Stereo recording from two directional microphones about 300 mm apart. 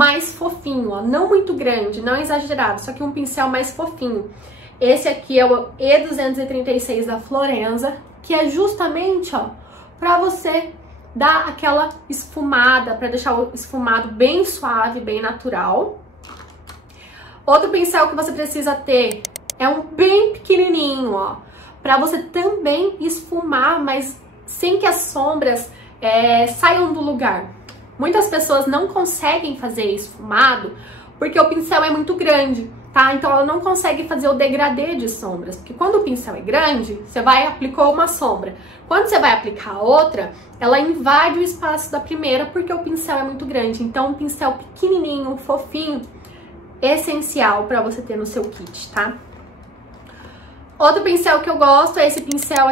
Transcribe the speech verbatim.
mais fofinho, ó, não muito grande, não exagerado, só que um pincel mais fofinho. Esse aqui é o E duzentos e trinta e seis da Florenza, que é justamente, ó, pra você dar aquela esfumada, pra deixar o esfumado bem suave, bem natural. Outro pincel que você precisa ter é um bem pequenininho, ó, pra você também esfumar, mas sem que as sombras é, saiam do lugar. Muitas pessoas não conseguem fazer esfumado porque o pincel é muito grande, tá? Então ela não consegue fazer o degradê de sombras, porque quando o pincel é grande, você vai aplicou uma sombra. Quando você vai aplicar a outra, ela invade o espaço da primeira porque o pincel é muito grande. Então um pincel pequenininho, fofinho, essencial para você ter no seu kit, tá? Outro pincel que eu gosto é esse pincel aqui.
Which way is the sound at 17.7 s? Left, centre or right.
Centre.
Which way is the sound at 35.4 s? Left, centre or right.
Centre.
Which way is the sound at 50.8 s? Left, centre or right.
Centre.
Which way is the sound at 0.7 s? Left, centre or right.
Centre.